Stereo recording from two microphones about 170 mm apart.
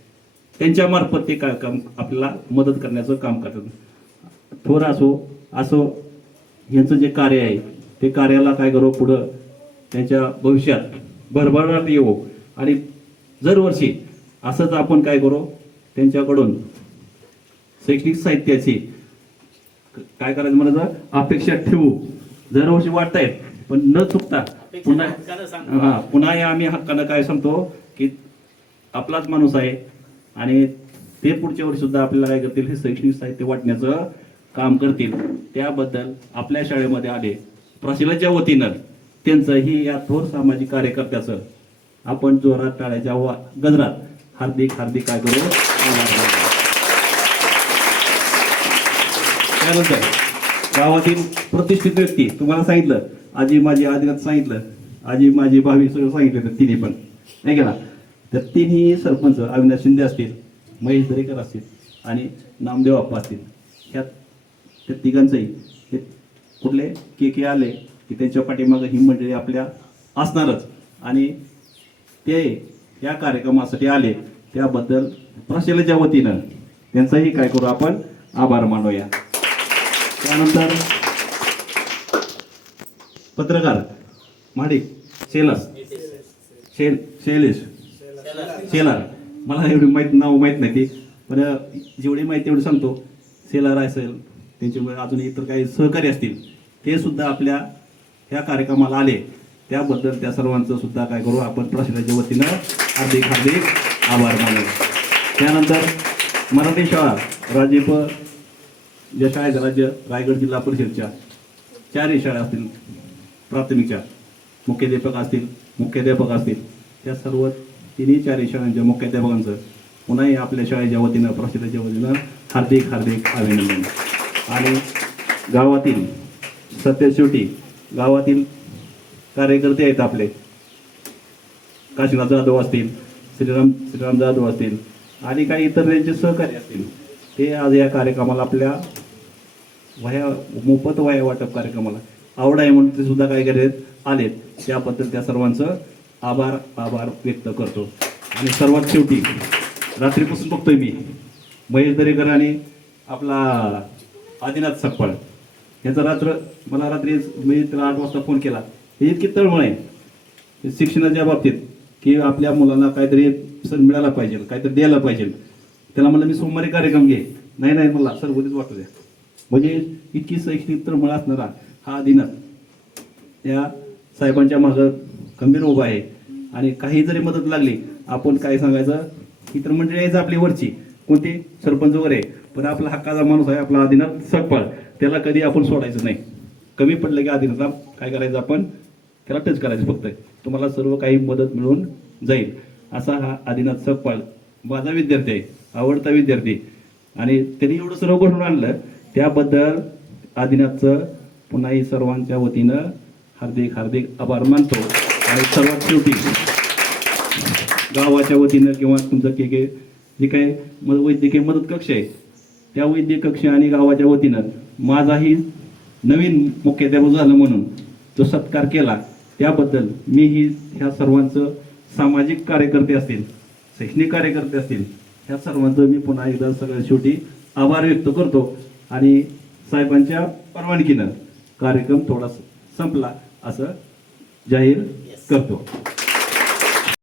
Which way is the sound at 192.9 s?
50° left (ahead or behind).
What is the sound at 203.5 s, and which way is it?
A man's voice, 30° left (ahead or behind).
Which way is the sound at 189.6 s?
35° left (ahead or behind).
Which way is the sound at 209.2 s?
35° left (ahead or behind).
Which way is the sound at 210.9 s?
40° left (ahead or behind).